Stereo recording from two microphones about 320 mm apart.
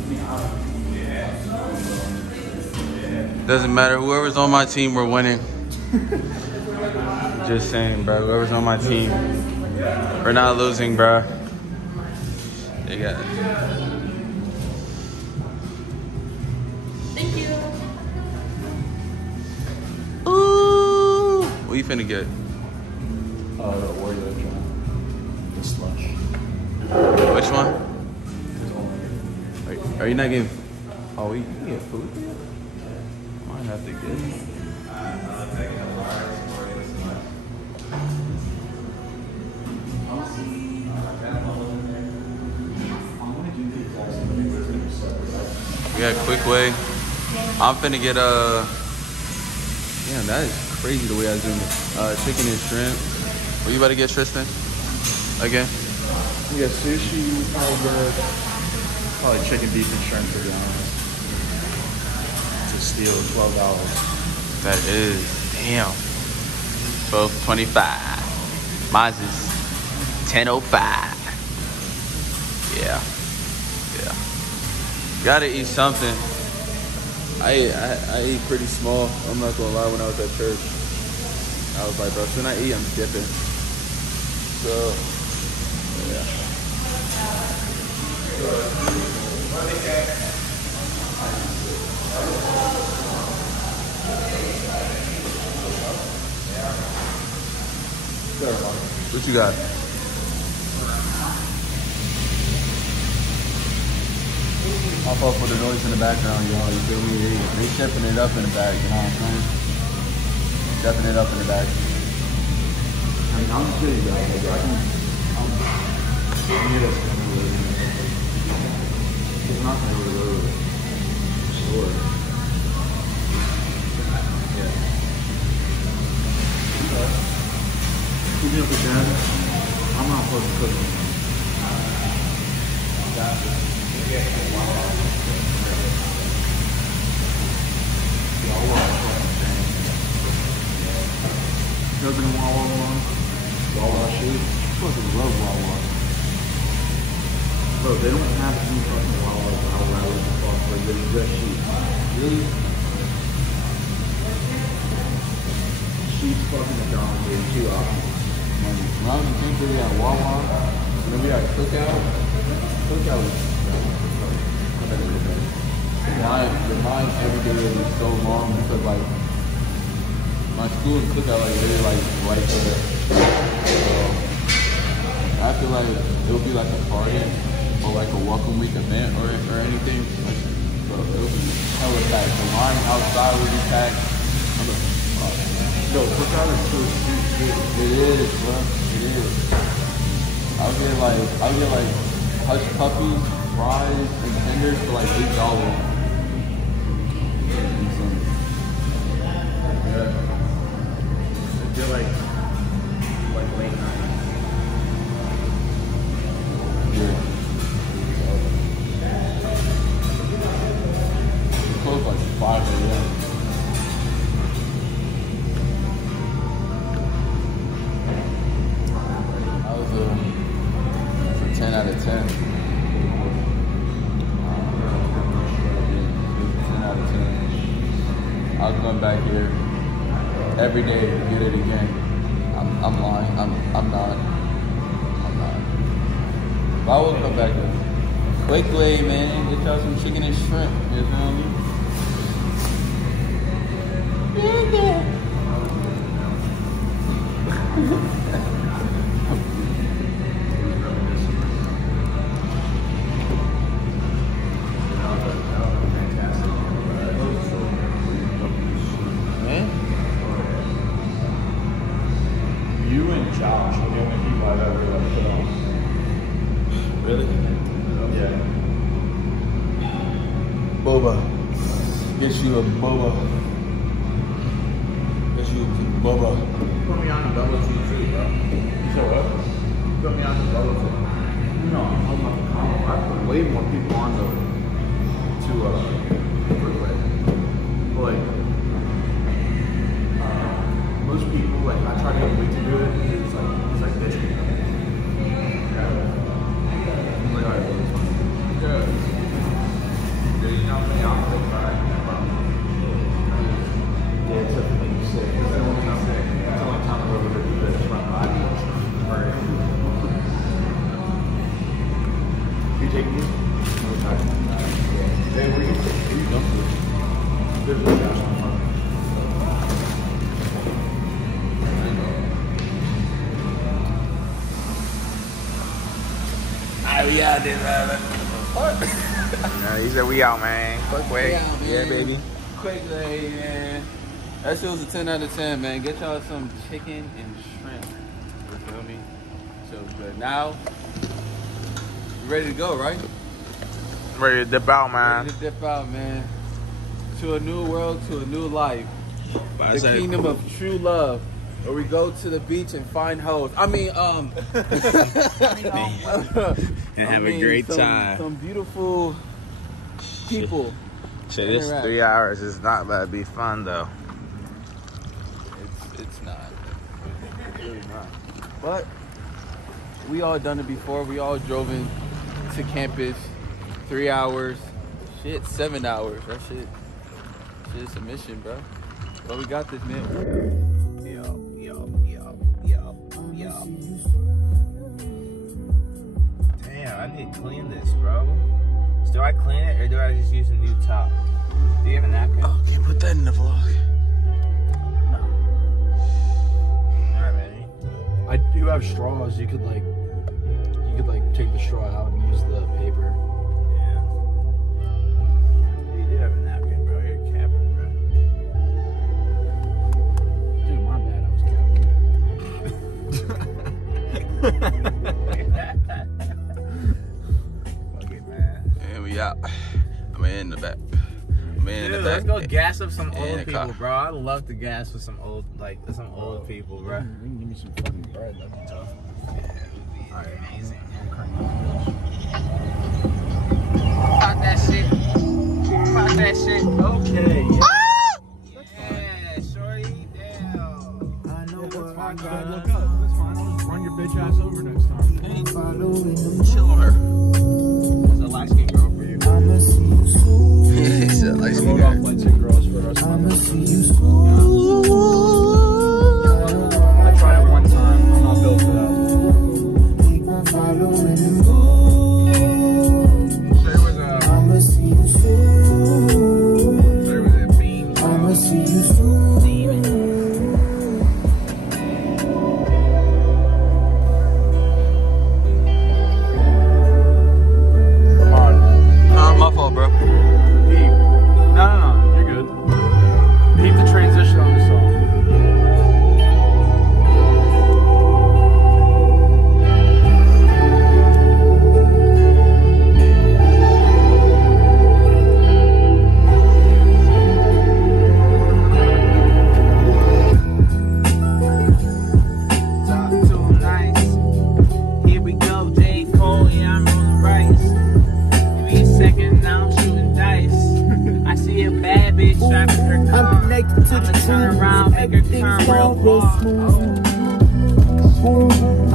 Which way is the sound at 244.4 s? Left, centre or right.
Centre.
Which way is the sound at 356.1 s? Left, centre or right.
Centre.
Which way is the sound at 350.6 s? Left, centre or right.
Centre.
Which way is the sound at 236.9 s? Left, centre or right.
Centre.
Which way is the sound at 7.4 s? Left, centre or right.
Centre.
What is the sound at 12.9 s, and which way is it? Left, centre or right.
A man's voice, centre.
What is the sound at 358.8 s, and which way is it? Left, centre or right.
Speech, centre.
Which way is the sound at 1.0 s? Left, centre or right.
Centre.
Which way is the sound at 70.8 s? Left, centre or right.
Centre.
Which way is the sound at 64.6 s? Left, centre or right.
Centre.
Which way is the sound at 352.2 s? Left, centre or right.
Centre.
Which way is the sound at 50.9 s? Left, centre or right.
Centre.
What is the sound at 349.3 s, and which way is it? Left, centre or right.
Speech, left.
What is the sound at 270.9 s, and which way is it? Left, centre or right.
A man's voice, centre.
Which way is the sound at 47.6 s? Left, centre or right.
Centre.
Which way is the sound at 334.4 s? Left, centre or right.
Centre.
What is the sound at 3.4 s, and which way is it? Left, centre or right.
A man's voice, centre.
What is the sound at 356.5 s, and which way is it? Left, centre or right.
Speech, left.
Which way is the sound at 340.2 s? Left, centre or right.
Centre.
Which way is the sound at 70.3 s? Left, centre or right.
Centre.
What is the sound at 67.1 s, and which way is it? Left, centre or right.
Speech, centre.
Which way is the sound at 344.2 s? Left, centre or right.
Centre.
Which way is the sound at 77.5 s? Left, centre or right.
Right.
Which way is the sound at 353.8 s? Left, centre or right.
Centre.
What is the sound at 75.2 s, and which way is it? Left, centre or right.
Speech, centre.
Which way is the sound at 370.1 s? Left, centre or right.
Centre.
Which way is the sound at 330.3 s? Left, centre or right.
Centre.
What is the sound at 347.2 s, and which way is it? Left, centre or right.
Speech, centre.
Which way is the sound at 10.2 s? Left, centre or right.
Centre.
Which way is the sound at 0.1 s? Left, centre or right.
Centre.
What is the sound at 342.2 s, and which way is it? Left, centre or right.
Speech, centre.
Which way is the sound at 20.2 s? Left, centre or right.
Centre.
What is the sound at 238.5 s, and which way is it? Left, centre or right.
Speech, centre.